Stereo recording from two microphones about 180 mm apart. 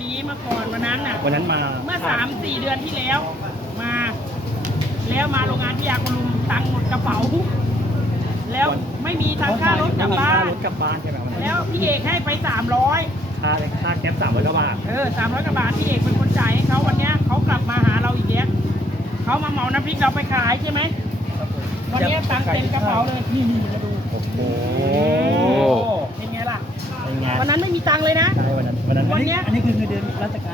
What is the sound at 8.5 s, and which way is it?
Speech, 15° right (ahead or behind).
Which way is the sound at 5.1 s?
10° right (ahead or behind).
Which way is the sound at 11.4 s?
10° right (ahead or behind).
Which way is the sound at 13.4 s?
75° right (ahead or behind).